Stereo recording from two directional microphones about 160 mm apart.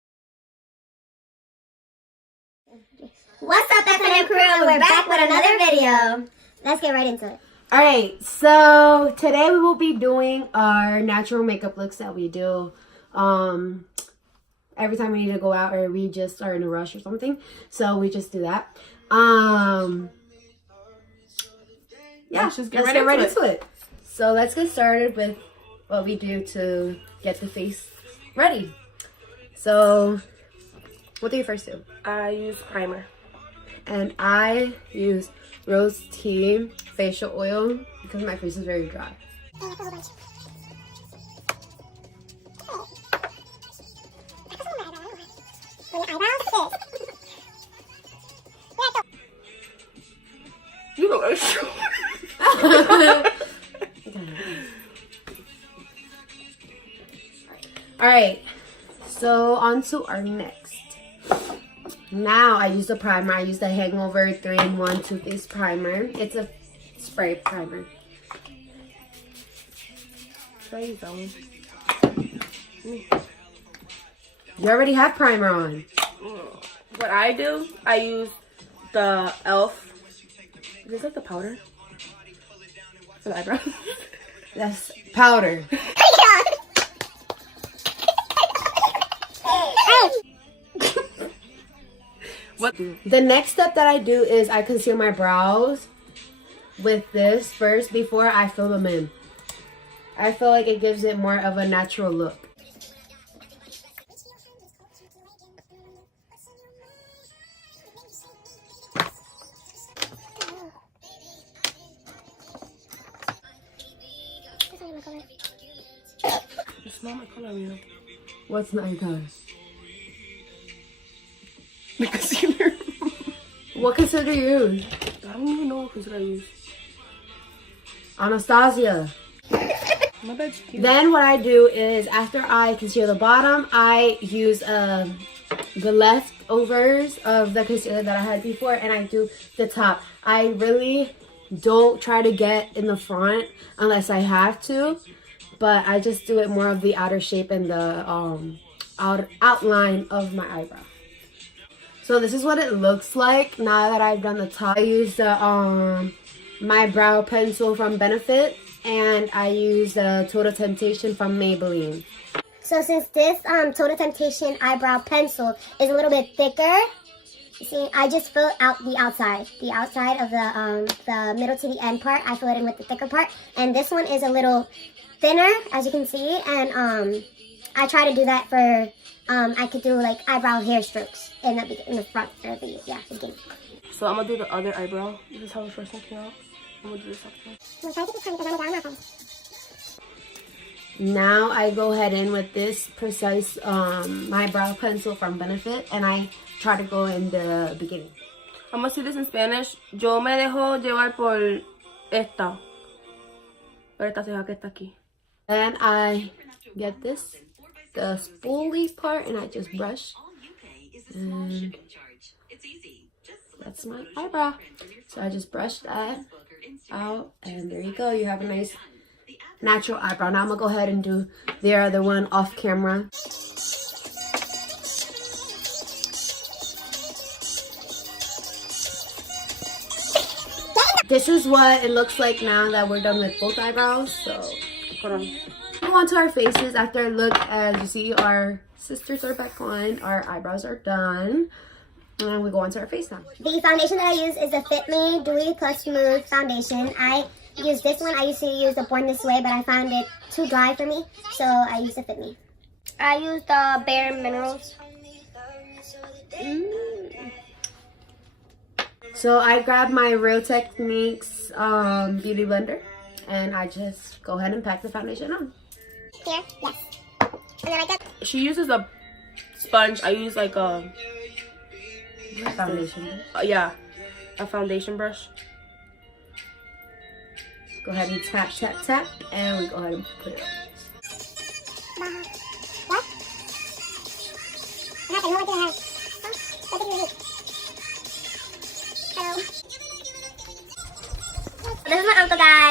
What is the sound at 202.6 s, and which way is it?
Music, 40° right (ahead or behind).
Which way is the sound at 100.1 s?
30° left (ahead or behind).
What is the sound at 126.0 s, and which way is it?
Speech, 40° right (ahead or behind).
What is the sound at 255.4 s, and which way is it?
Music, 20° right (ahead or behind).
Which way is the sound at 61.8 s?
25° left (ahead or behind).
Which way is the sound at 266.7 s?
20° right (ahead or behind).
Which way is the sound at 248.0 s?
20° left (ahead or behind).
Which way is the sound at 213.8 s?
25° left (ahead or behind).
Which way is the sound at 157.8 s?
30° left (ahead or behind).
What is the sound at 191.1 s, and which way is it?
Speech, 25° left (ahead or behind).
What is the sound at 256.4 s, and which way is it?
Child singing, 5° right (ahead or behind).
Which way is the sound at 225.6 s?
20° right (ahead or behind).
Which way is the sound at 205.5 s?
30° left (ahead or behind).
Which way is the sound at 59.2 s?
30° left (ahead or behind).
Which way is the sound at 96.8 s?
25° left (ahead or behind).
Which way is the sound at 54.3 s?
10° right (ahead or behind).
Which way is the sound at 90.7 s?
20° right (ahead or behind).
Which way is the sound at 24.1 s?
25° left (ahead or behind).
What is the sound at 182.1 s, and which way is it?
Music, 10° left (ahead or behind).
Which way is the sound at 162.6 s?
20° left (ahead or behind).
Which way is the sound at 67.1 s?
25° left (ahead or behind).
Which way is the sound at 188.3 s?
5° left (ahead or behind).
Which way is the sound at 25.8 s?
30° left (ahead or behind).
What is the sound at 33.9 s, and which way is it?
Speech, 20° left (ahead or behind).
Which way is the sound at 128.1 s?
20° left (ahead or behind).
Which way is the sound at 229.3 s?
20° right (ahead or behind).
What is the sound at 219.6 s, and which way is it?
Speech, 25° left (ahead or behind).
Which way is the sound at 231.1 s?
25° left (ahead or behind).